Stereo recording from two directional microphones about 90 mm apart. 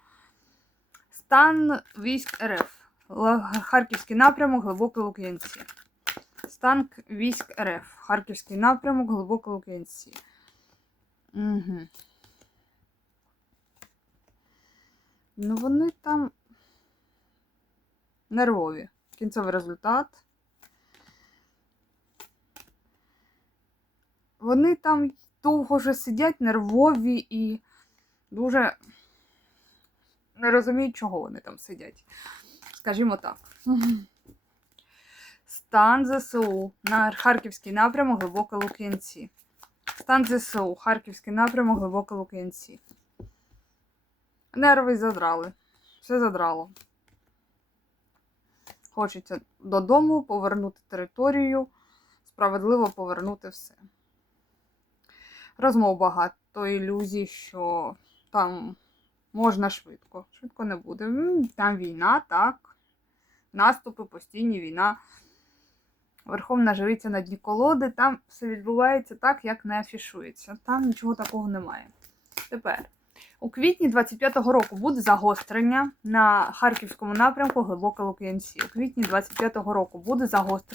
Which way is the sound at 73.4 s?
5° left (ahead or behind).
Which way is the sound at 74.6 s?
Centre (ahead or behind).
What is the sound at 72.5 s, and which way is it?
Speech, 30° right (ahead or behind).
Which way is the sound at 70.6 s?
45° right (ahead or behind).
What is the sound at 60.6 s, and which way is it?
Speech, 35° left (ahead or behind).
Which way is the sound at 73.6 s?
15° left (ahead or behind).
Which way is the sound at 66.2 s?
25° left (ahead or behind).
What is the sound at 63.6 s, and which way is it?
Speech, 30° left (ahead or behind).